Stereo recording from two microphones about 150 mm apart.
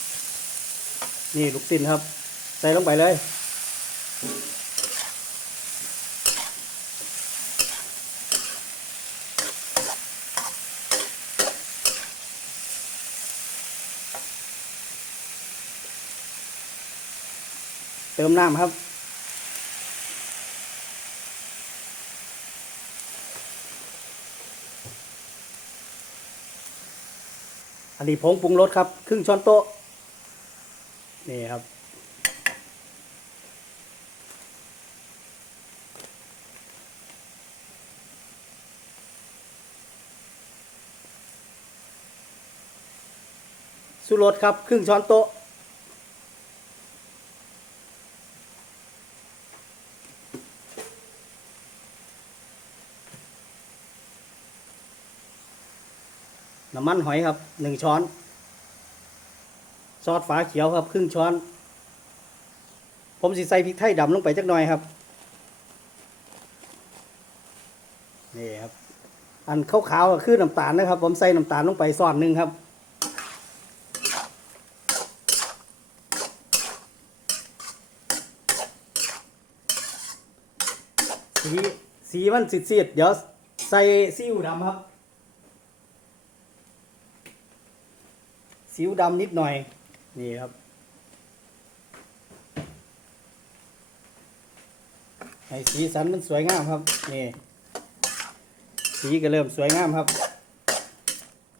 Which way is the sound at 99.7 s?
25° right (ahead or behind).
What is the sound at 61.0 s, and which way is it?
Speech, 5° left (ahead or behind).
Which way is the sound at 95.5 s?
25° right (ahead or behind).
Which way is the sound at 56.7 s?
Centre (ahead or behind).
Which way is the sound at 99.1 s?
5° left (ahead or behind).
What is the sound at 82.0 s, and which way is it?
Speech, 20° left (ahead or behind).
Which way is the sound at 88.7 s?
20° right (ahead or behind).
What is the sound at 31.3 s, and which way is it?
Speech, 15° left (ahead or behind).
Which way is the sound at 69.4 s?
20° left (ahead or behind).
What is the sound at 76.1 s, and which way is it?
Stir, centre (ahead or behind).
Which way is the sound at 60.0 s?
5° left (ahead or behind).